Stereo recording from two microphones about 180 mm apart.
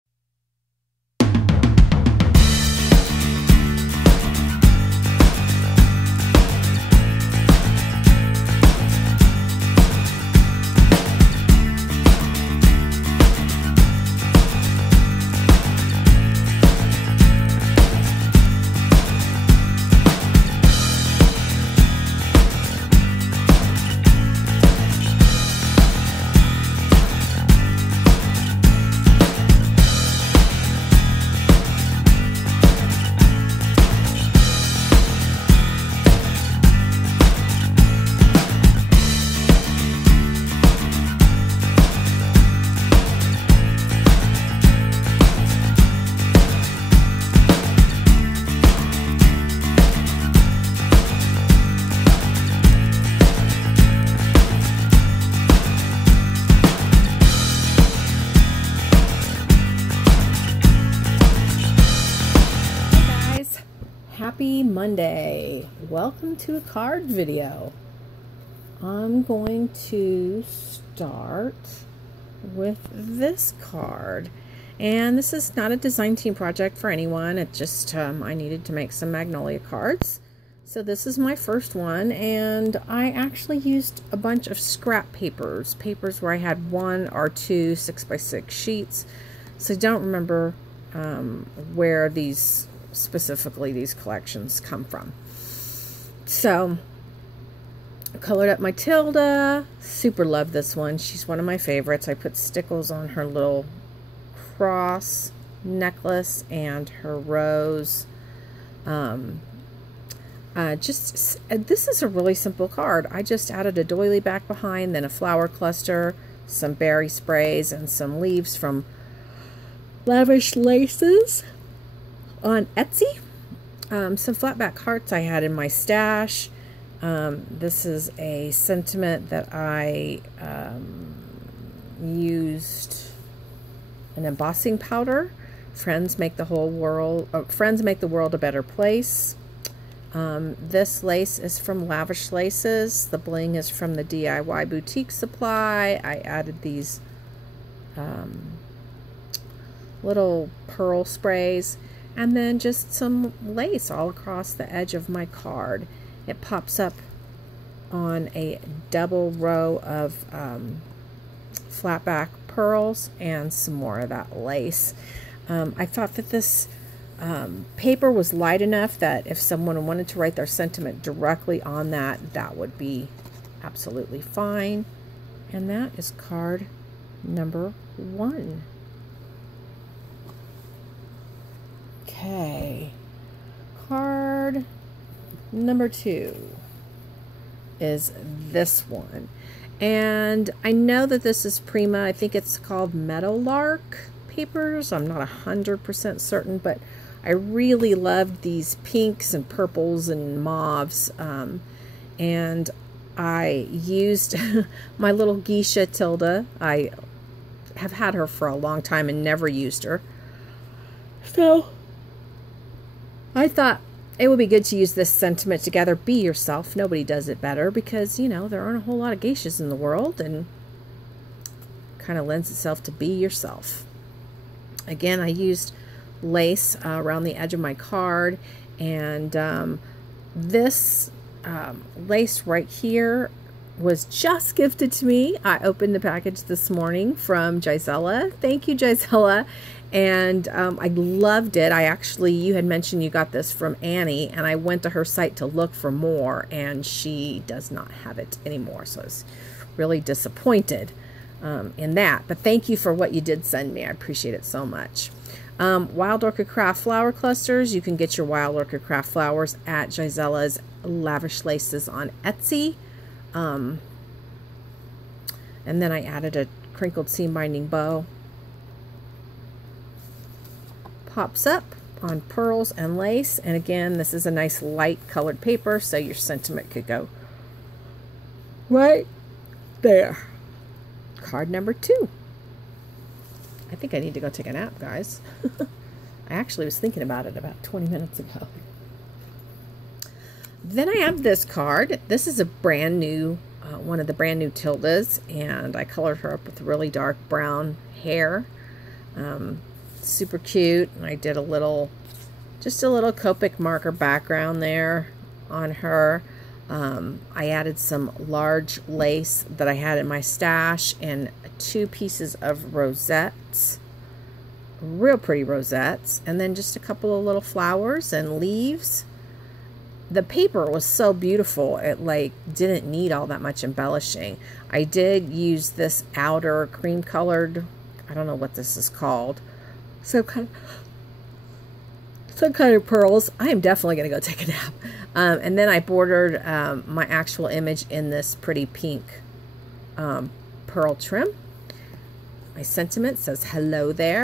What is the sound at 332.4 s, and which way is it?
Speech, centre (ahead or behind).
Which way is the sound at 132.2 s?
5° left (ahead or behind).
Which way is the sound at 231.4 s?
5° left (ahead or behind).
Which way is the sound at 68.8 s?
20° left (ahead or behind).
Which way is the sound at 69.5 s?
30° left (ahead or behind).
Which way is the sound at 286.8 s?
15° left (ahead or behind).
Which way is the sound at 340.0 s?
Centre (ahead or behind).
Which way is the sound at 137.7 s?
Centre (ahead or behind).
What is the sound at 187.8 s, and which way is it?
Speech, 5° left (ahead or behind).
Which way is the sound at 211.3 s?
Centre (ahead or behind).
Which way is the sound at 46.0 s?
Centre (ahead or behind).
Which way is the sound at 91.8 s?
Centre (ahead or behind).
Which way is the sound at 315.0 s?
Centre (ahead or behind).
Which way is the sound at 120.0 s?
5° left (ahead or behind).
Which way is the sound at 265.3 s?
Centre (ahead or behind).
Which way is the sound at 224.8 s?
5° left (ahead or behind).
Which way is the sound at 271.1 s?
5° left (ahead or behind).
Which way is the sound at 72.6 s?
Centre (ahead or behind).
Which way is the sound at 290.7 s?
Centre (ahead or behind).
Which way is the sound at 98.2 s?
Centre (ahead or behind).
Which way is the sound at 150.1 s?
5° left (ahead or behind).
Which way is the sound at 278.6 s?
Centre (ahead or behind).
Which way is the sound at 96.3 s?
Centre (ahead or behind).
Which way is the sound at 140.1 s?
Centre (ahead or behind).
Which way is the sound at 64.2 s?
15° left (ahead or behind).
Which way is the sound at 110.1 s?
Centre (ahead or behind).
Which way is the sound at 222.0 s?
Centre (ahead or behind).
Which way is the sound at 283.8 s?
Centre (ahead or behind).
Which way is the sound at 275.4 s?
5° left (ahead or behind).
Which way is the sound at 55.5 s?
Centre (ahead or behind).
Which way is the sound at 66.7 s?
15° left (ahead or behind).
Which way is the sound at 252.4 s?
10° left (ahead or behind).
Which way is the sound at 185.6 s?
5° left (ahead or behind).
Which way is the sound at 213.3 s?
5° left (ahead or behind).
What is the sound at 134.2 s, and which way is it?
Speech, 10° left (ahead or behind).